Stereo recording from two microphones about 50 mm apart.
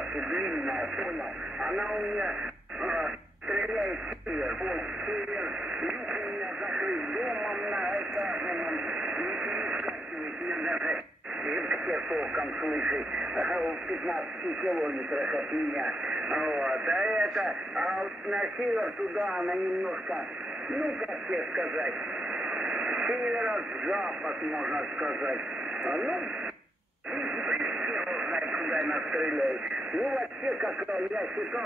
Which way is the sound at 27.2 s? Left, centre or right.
Right.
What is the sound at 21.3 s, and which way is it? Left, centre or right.
Speech, centre.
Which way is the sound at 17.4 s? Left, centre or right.
Centre.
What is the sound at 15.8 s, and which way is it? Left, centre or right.
Radio, right.